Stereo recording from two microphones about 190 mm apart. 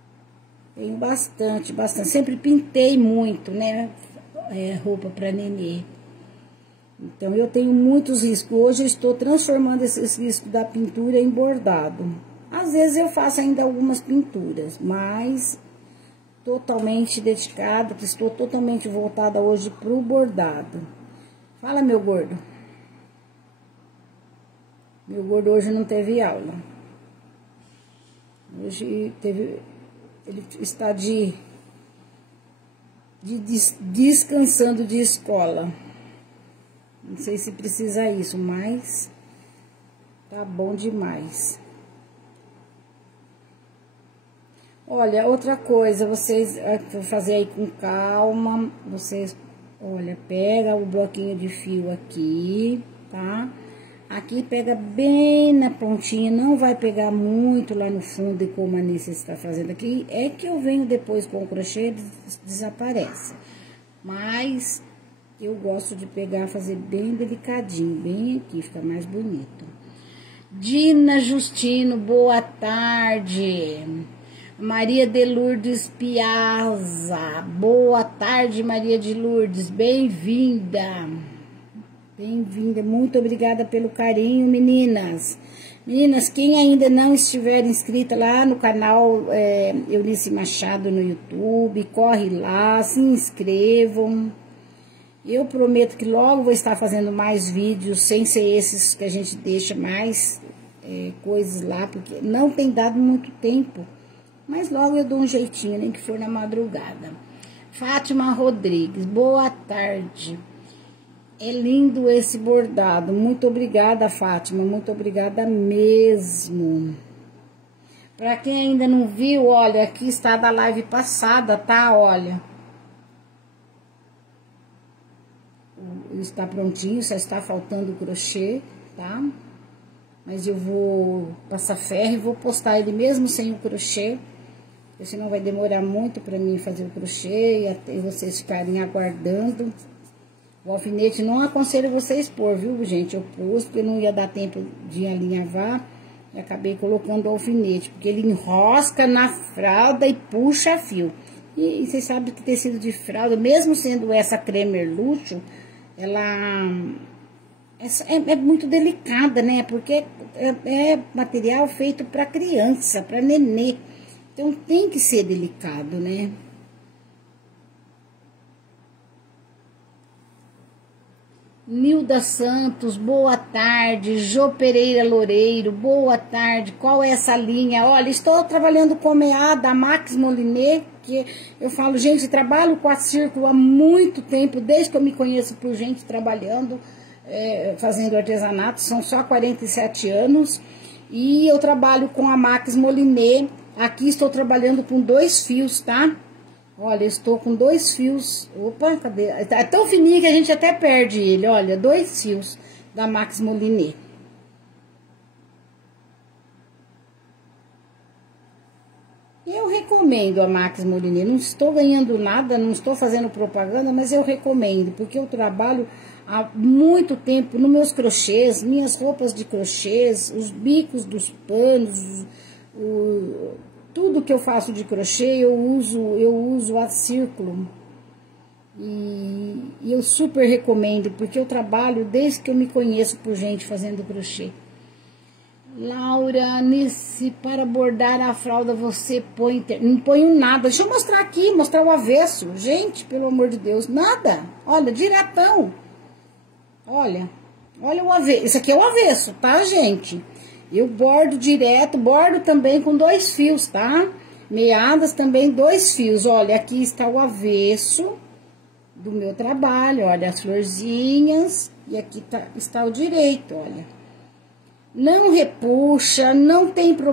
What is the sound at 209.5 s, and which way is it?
A woman's voice, 60° right (ahead or behind).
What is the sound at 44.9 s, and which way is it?
Speech, 55° right (ahead or behind).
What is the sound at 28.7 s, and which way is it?
A woman's voice, 55° right (ahead or behind).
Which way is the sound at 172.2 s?
10° right (ahead or behind).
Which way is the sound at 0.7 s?
60° right (ahead or behind).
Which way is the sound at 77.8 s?
45° right (ahead or behind).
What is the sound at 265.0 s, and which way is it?
Speech, 50° right (ahead or behind).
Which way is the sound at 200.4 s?
55° right (ahead or behind).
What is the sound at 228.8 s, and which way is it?
Speech, 55° right (ahead or behind).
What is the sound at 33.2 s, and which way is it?
A woman's voice, 60° right (ahead or behind).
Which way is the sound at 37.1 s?
60° right (ahead or behind).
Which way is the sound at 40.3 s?
55° right (ahead or behind).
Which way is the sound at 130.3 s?
55° right (ahead or behind).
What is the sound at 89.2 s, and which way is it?
Speech, 60° right (ahead or behind).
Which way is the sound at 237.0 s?
50° right (ahead or behind).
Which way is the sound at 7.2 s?
60° right (ahead or behind).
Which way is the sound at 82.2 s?
60° right (ahead or behind).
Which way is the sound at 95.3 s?
55° right (ahead or behind).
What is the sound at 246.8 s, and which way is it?
Speech, 55° right (ahead or behind).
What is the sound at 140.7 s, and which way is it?
Speech, 55° right (ahead or behind).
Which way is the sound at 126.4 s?
55° right (ahead or behind).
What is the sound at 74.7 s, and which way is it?
Speech, 50° right (ahead or behind).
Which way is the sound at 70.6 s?
50° right (ahead or behind).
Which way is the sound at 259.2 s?
50° right (ahead or behind).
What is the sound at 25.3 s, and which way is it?
A woman's voice, 60° right (ahead or behind).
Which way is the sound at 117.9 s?
50° right (ahead or behind).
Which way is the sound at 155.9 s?
55° right (ahead or behind).